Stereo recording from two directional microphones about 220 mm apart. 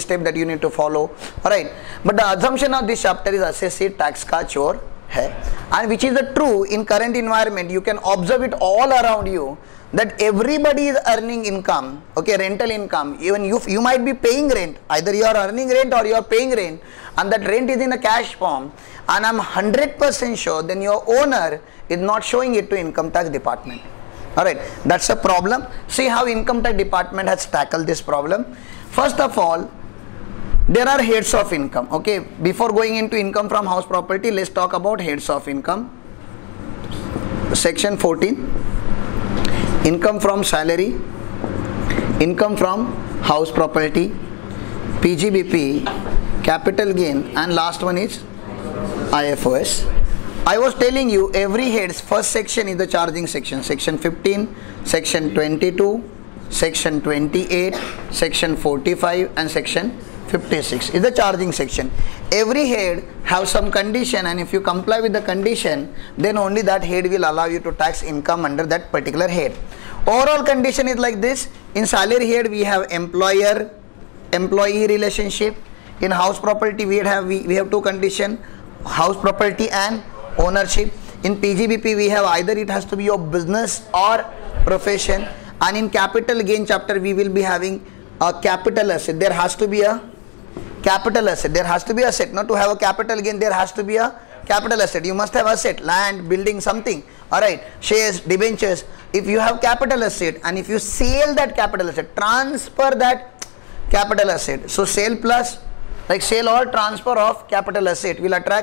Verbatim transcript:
step that you need to follow, alright. But the assumption of this chapter is assess it tax ka chor hai, and which is the true in current environment. You can observe it all around you that everybody is earning income, okay, rental income. Even you, you might be paying rent, either you are earning rent or you are paying rent, and that rent is in a cash form, and I'm one hundred percent sure then your owner is not showing it to income tax department. Alright, that's a problem. See how income tax department has tackled this problem. First of all, there are heads of income. Okay, before going into income from house property, let's talk about heads of income. Section fourteen, income from salary, income from house property, P G B P, capital gain, and last one is I F O S. I was telling you every head's first section is the charging section. Section fifteen, section twenty-two, section twenty-eight, section forty-five, and section fifty-six is the charging section. Every head have some condition, and if you comply with the condition, then only that head will allow you to tax income under that particular head. Overall condition is like this. In salary head we have employer employee relationship. In house property we have we, we have two conditions, house property and ownership. In P G B P we have either it has to be your business or profession, and in capital gain chapter we will be having a capital asset. There has to be a capital asset. There has to be asset. Not to have a capital gain, there has to be a capital asset. You must have asset, land, building, something. Alright, shares, debentures. If you have capital asset and if you sell that capital asset, transfer that capital asset. So sale plus, like sale or transfer of capital asset will attract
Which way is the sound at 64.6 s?
25° left (ahead or behind).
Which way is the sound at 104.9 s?
20° left (ahead or behind).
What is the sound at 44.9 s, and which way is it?
A man's voice, 15° left (ahead or behind).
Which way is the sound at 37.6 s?
10° left (ahead or behind).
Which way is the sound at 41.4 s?
25° left (ahead or behind).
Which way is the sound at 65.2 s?
15° left (ahead or behind).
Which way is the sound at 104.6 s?
5° left (ahead or behind).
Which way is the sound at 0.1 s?
15° left (ahead or behind).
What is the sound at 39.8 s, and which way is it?
A man's voice, 20° left (ahead or behind).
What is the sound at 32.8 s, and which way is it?
A man's voice, 10° left (ahead or behind).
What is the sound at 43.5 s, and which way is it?
Speech, 20° left (ahead or behind).